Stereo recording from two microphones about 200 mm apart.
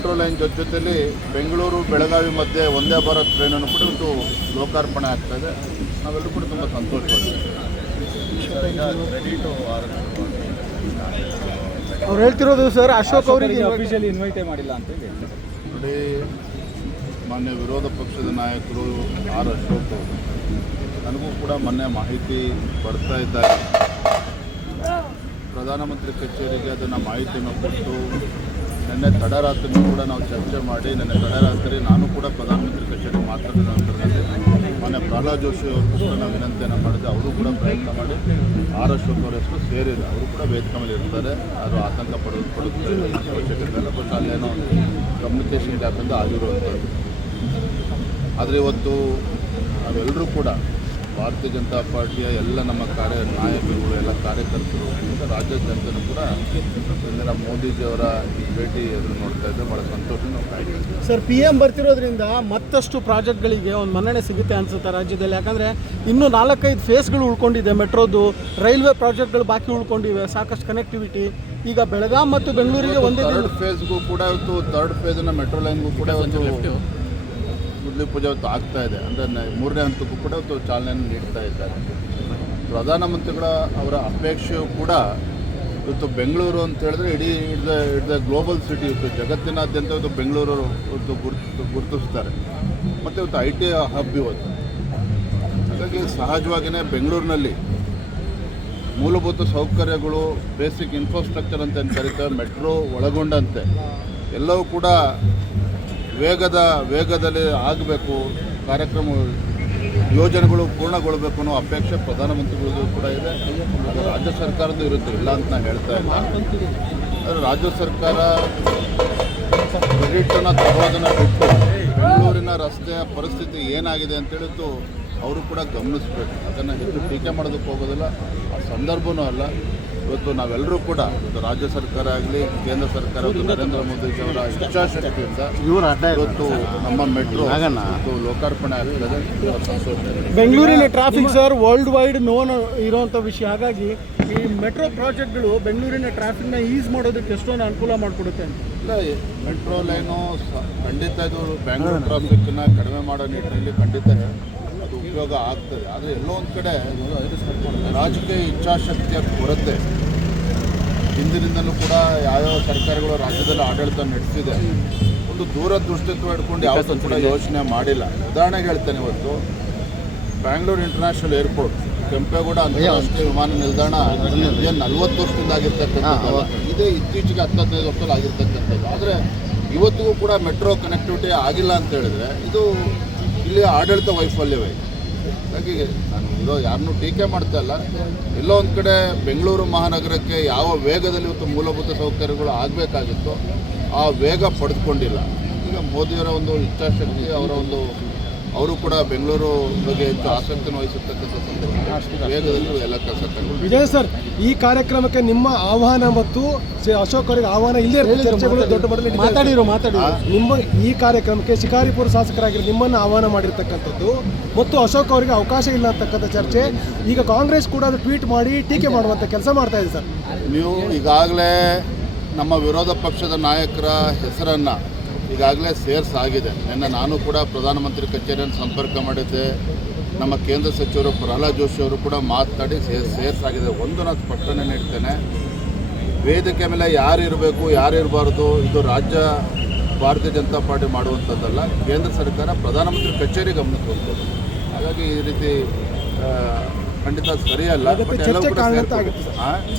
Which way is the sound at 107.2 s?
10° right (ahead or behind).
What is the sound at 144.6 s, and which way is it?
Speech, 55° right (ahead or behind).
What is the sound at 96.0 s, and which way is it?
Speech, 15° right (ahead or behind).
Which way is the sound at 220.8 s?
30° right (ahead or behind).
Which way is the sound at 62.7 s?
30° right (ahead or behind).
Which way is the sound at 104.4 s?
15° right (ahead or behind).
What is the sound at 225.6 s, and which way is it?
Speech, 35° right (ahead or behind).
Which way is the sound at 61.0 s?
50° right (ahead or behind).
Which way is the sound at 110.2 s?
15° right (ahead or behind).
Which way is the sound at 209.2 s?
30° right (ahead or behind).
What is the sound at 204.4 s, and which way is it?
Speech, 20° left (ahead or behind).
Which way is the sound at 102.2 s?
10° right (ahead or behind).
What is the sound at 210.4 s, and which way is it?
Speech, 30° left (ahead or behind).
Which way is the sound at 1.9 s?
15° right (ahead or behind).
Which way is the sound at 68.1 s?
30° right (ahead or behind).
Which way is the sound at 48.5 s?
30° right (ahead or behind).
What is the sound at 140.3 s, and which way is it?
Speech, 30° right (ahead or behind).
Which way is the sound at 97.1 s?
15° right (ahead or behind).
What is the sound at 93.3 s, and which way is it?
Speech, 15° right (ahead or behind).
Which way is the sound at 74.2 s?
15° right (ahead or behind).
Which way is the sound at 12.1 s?
15° right (ahead or behind).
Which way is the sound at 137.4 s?
5° left (ahead or behind).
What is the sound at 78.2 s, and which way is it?
Speech, 20° right (ahead or behind).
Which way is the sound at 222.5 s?
30° right (ahead or behind).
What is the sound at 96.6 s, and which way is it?
Speech, 30° right (ahead or behind).